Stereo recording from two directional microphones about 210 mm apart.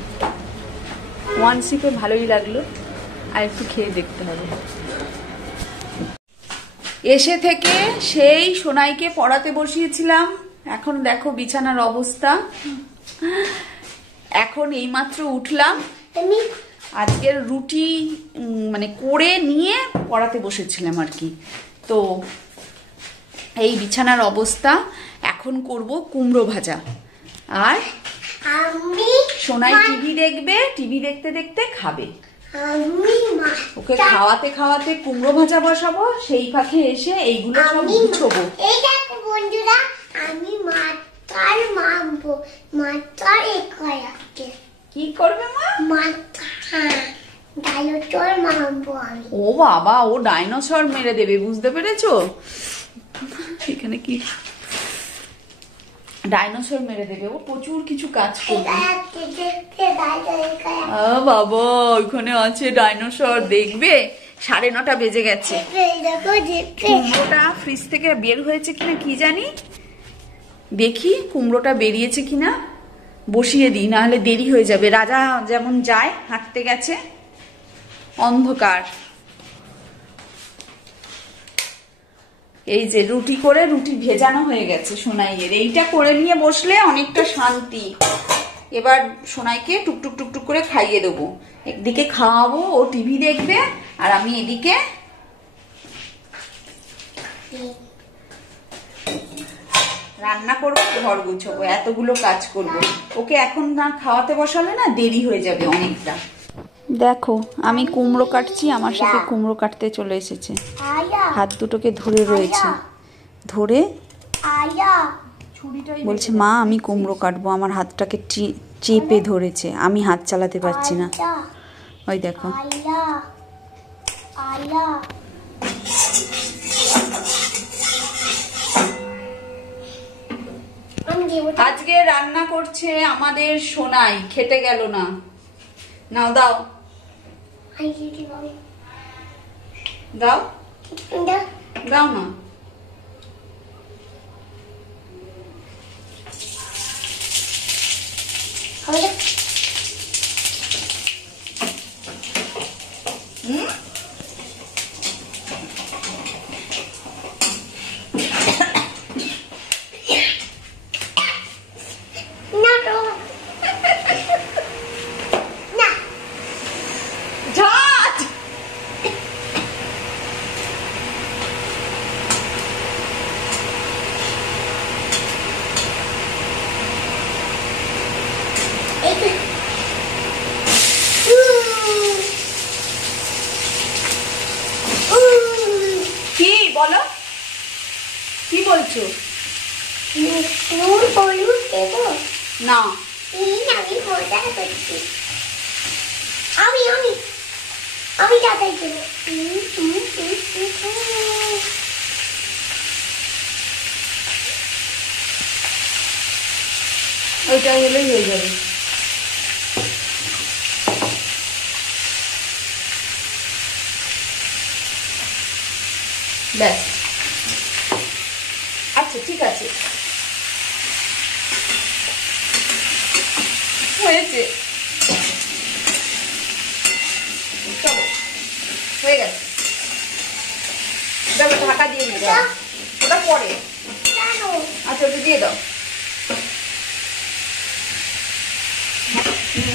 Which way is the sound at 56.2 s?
5° right (ahead or behind).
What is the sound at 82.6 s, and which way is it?
A woman's voice, 5° left (ahead or behind).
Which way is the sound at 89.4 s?
Centre (ahead or behind).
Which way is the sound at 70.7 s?
Centre (ahead or behind).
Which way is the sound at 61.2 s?
5° right (ahead or behind).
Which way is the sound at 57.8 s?
35° right (ahead or behind).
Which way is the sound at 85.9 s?
10° left (ahead or behind).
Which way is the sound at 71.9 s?
Centre (ahead or behind).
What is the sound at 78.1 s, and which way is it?
A woman's voice, centre (ahead or behind).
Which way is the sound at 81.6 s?
45° left (ahead or behind).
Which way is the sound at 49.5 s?
10° left (ahead or behind).